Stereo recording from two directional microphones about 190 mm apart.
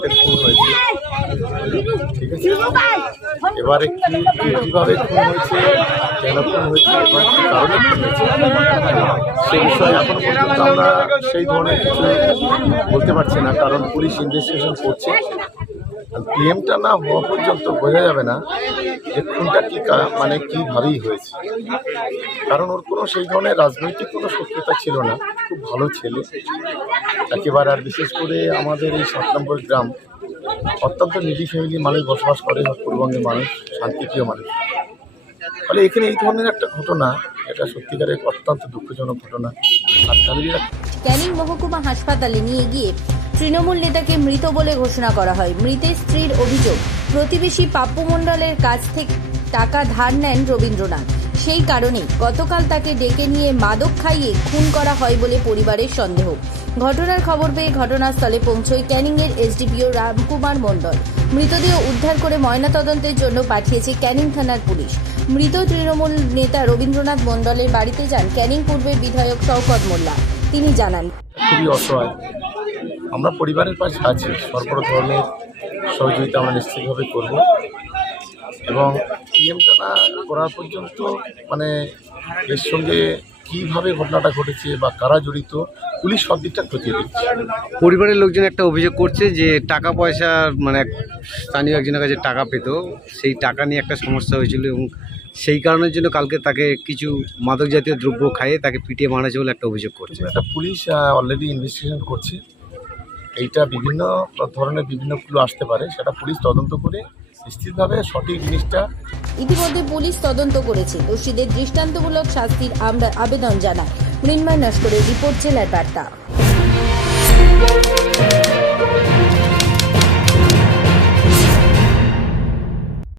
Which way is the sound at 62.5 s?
15° right (ahead or behind).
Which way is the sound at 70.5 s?
20° right (ahead or behind).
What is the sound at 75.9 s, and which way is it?
Speech, 10° left (ahead or behind).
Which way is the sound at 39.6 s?
60° left (ahead or behind).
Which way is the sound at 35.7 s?
10° left (ahead or behind).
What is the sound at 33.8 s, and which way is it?
A man's voice, 10° left (ahead or behind).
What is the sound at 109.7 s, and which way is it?
Speech, 20° right (ahead or behind).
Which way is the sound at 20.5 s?
5° left (ahead or behind).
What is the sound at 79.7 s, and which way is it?
Speech, 5° left (ahead or behind).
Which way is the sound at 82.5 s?
10° left (ahead or behind).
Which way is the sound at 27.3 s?
10° left (ahead or behind).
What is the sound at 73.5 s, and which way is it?
Speech, 5° left (ahead or behind).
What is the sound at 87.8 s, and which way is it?
Speech, 5° left (ahead or behind).